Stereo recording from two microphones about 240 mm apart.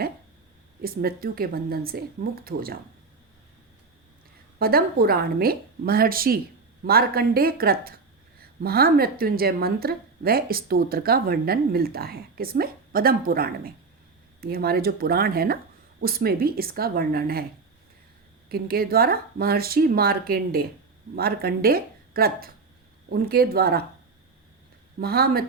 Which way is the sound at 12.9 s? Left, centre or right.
Right.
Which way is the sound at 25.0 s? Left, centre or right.
Right.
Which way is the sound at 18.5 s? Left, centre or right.
Right.